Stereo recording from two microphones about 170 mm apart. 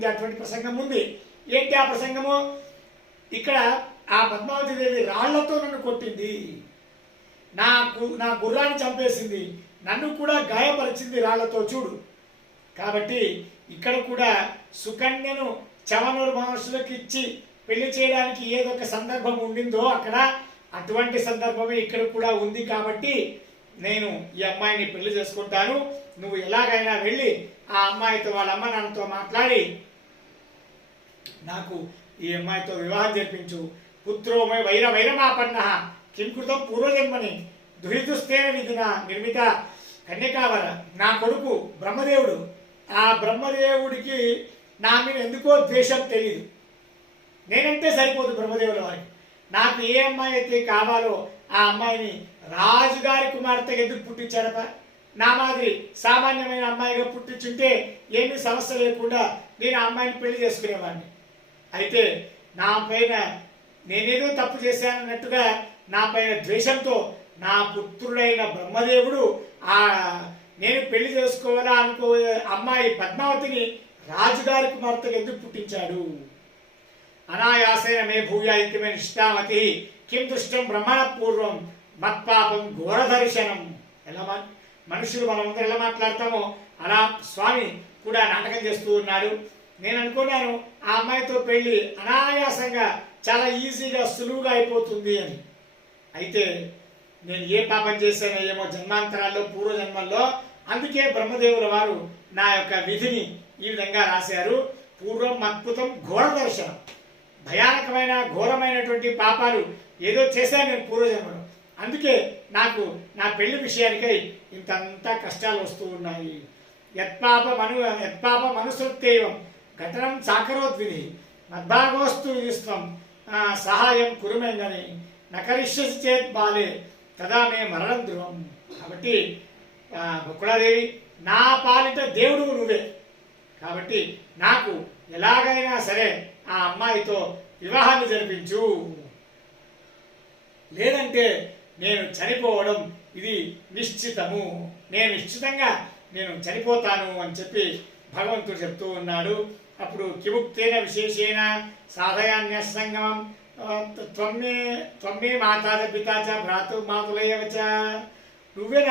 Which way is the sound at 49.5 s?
15° right (ahead or behind).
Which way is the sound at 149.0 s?
15° right (ahead or behind).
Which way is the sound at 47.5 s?
15° right (ahead or behind).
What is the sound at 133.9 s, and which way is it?
A man's voice, 15° right (ahead or behind).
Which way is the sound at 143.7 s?
15° right (ahead or behind).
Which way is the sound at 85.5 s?
15° right (ahead or behind).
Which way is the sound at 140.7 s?
15° right (ahead or behind).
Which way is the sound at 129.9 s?
15° right (ahead or behind).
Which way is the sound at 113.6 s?
15° right (ahead or behind).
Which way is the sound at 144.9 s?
15° right (ahead or behind).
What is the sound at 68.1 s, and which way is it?
A man's voice, 15° right (ahead or behind).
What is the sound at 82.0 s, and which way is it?
A man's voice, 15° right (ahead or behind).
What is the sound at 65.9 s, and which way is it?
A man's voice, 15° right (ahead or behind).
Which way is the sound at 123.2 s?
15° right (ahead or behind).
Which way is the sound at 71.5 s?
15° right (ahead or behind).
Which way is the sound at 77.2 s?
15° right (ahead or behind).